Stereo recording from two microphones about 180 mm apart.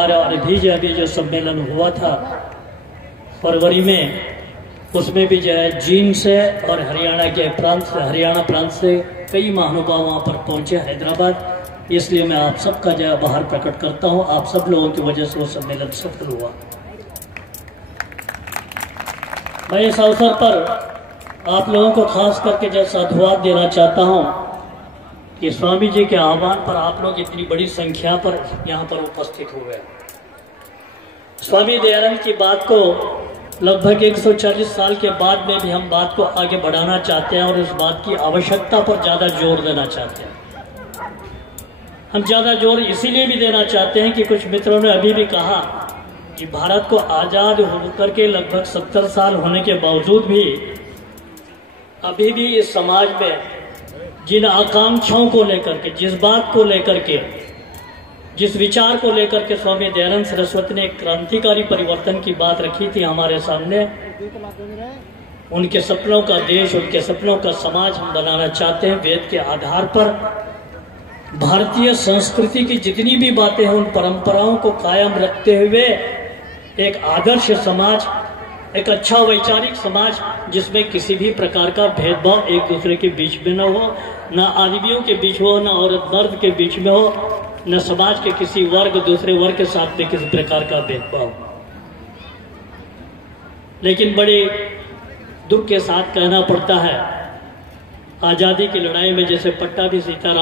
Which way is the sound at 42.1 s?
55° left (ahead or behind).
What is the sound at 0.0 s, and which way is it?
A man's voice, 60° left (ahead or behind).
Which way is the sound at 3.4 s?
55° left (ahead or behind).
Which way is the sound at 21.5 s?
35° right (ahead or behind).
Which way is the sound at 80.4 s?
55° left (ahead or behind).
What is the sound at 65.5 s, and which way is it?
Speech, 55° left (ahead or behind).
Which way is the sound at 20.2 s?
35° right (ahead or behind).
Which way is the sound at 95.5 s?
55° left (ahead or behind).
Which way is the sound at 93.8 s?
55° left (ahead or behind).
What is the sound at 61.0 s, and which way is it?
Speech, 55° left (ahead or behind).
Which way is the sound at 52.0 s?
55° left (ahead or behind).